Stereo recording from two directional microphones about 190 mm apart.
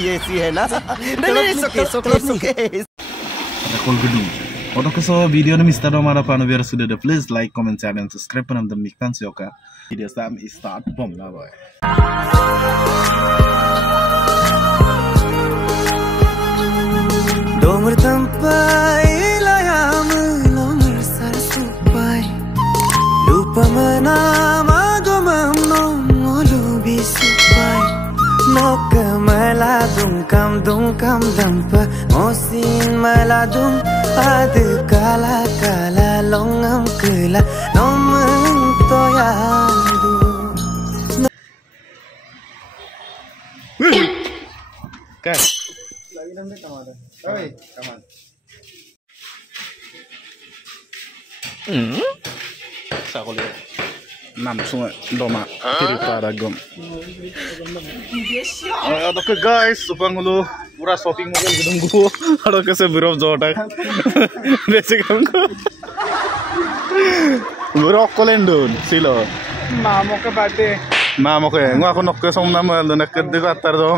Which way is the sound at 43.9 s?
Centre (ahead or behind).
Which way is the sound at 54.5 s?
Centre (ahead or behind).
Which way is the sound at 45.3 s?
Centre (ahead or behind).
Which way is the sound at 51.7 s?
Centre (ahead or behind).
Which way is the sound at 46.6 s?
40° right (ahead or behind).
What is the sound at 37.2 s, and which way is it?
Music, centre (ahead or behind).